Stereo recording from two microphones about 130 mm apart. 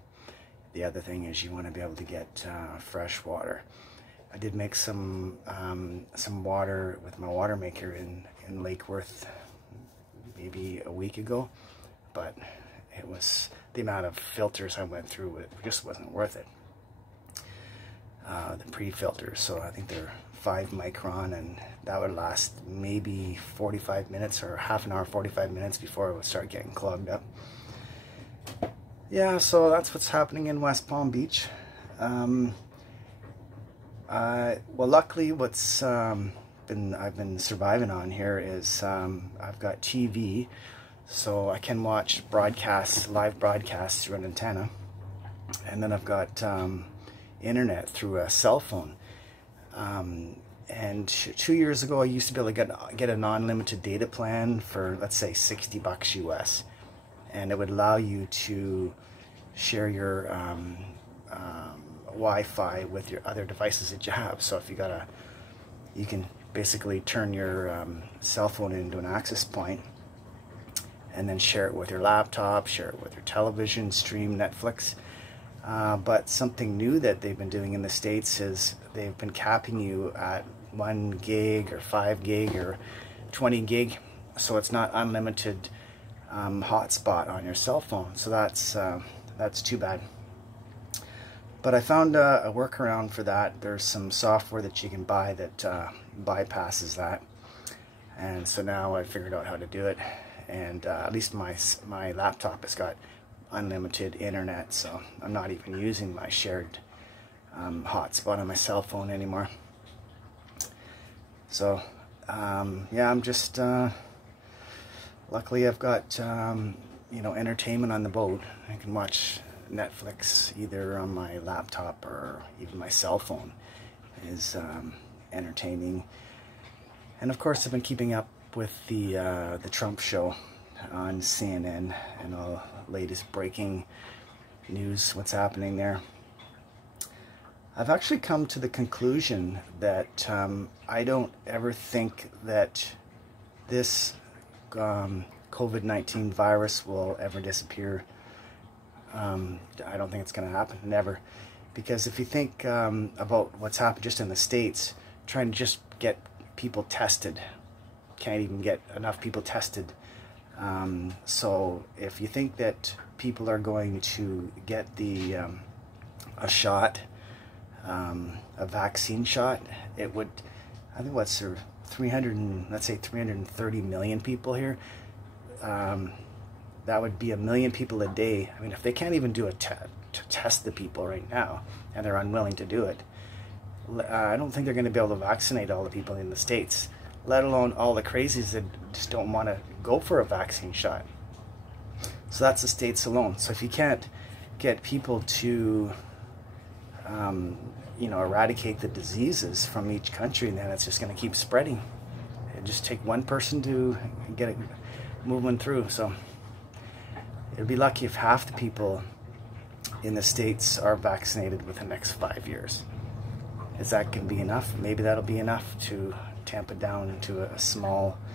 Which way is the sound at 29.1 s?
15° right (ahead or behind).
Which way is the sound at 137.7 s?
30° right (ahead or behind).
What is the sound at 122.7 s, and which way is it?
Speech, 15° right (ahead or behind).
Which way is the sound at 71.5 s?
10° right (ahead or behind).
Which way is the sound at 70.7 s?
20° right (ahead or behind).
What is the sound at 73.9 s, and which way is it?
Speech, 25° right (ahead or behind).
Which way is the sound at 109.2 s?
15° right (ahead or behind).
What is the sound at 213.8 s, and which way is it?
Speech, 15° right (ahead or behind).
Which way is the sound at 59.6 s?
20° right (ahead or behind).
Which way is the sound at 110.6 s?
30° right (ahead or behind).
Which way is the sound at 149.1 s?
15° right (ahead or behind).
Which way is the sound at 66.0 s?
25° right (ahead or behind).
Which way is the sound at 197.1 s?
20° right (ahead or behind).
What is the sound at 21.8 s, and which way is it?
Speech, 15° right (ahead or behind).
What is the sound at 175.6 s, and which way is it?
Speech, 20° right (ahead or behind).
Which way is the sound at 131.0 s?
25° right (ahead or behind).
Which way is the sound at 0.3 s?
15° right (ahead or behind).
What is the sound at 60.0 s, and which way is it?
Speech, 5° right (ahead or behind).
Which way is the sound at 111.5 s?
25° right (ahead or behind).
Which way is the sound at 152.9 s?
20° right (ahead or behind).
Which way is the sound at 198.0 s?
20° right (ahead or behind).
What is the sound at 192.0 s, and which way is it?
Speech, 25° right (ahead or behind).